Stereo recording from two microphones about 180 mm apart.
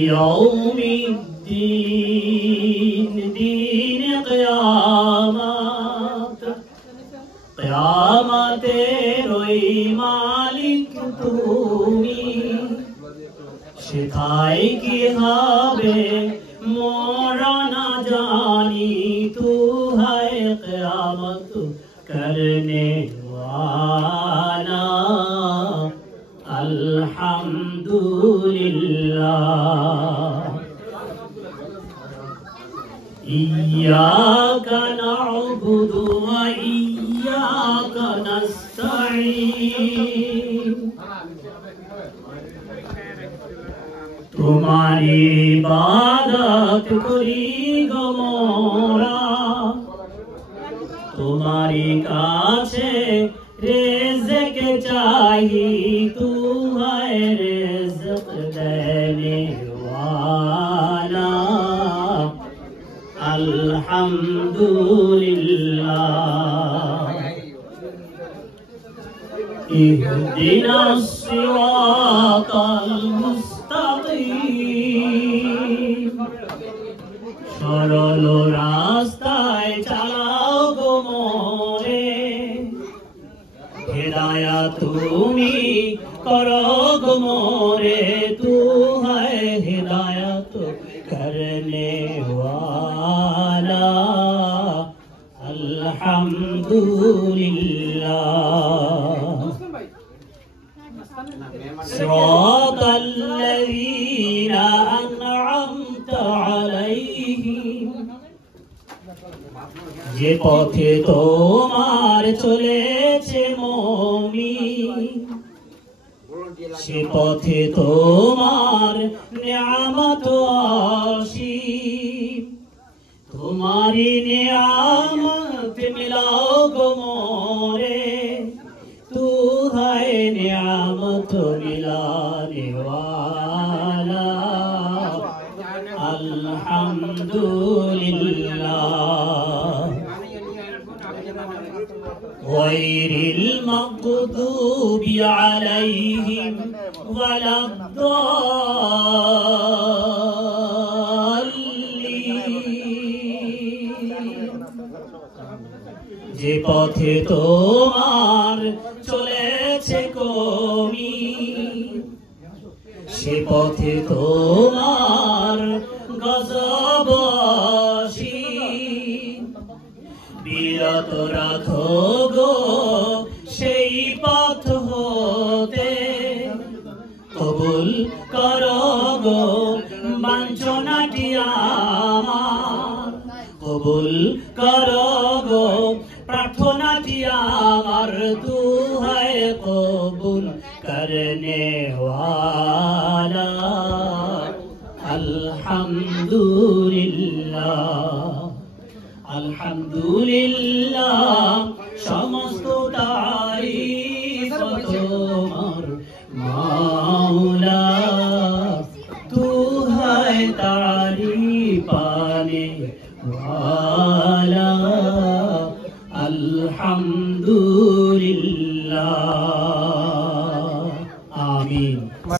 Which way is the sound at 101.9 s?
60° left (ahead or behind).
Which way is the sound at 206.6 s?
55° left (ahead or behind).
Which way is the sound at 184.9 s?
60° left (ahead or behind).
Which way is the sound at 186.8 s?
60° left (ahead or behind).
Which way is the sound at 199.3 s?
60° left (ahead or behind).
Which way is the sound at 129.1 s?
60° left (ahead or behind).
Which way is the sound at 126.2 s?
60° left (ahead or behind).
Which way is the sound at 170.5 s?
60° left (ahead or behind).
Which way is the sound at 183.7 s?
60° left (ahead or behind).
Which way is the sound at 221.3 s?
55° left (ahead or behind).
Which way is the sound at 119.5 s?
60° left (ahead or behind).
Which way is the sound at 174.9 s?
60° left (ahead or behind).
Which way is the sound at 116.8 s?
60° left (ahead or behind).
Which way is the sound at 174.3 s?
60° left (ahead or behind).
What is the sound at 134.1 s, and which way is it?
Music, 60° left (ahead or behind).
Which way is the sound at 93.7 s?
60° left (ahead or behind).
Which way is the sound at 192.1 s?
60° left (ahead or behind).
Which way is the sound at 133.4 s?
55° left (ahead or behind).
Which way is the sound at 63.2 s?
Centre (ahead or behind).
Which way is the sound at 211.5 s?
55° left (ahead or behind).